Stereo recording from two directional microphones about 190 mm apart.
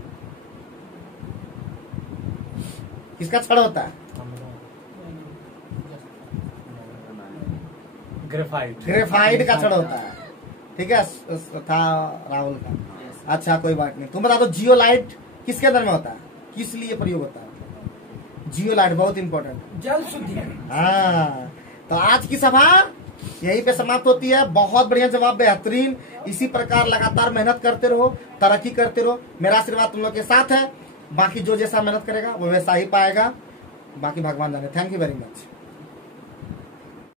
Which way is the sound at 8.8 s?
45° left (ahead or behind).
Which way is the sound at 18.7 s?
45° left (ahead or behind).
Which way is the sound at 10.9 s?
45° left (ahead or behind).